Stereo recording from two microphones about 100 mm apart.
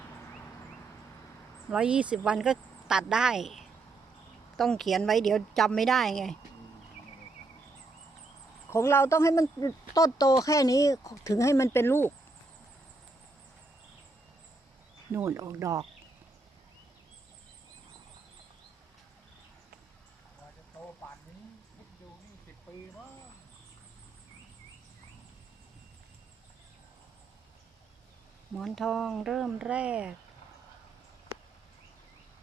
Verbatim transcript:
ร้อยยี่สิบวันก็ตัดได้ต้องเขียนไว้เดี๋ยวจำไม่ได้ไงของเราต้องให้มันต้นโตแค่นี้ถึงให้มันเป็นลูกนู่นออกดอกจะโตป่านนี้คิดดูนี่สิบปีมั้งหมอนทองเริ่มแรก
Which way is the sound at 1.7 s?
10° right (ahead or behind).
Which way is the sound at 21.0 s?
20° left (ahead or behind).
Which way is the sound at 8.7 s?
25° left (ahead or behind).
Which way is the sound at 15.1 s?
25° right (ahead or behind).